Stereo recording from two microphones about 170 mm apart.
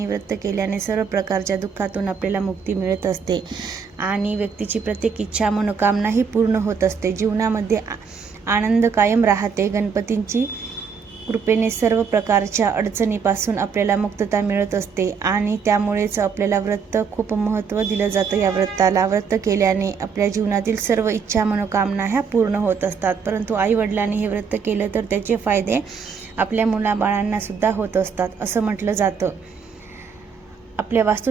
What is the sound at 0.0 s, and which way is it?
A woman's voice, 15° right (ahead or behind).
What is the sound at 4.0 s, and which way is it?
A woman's voice, 10° right (ahead or behind).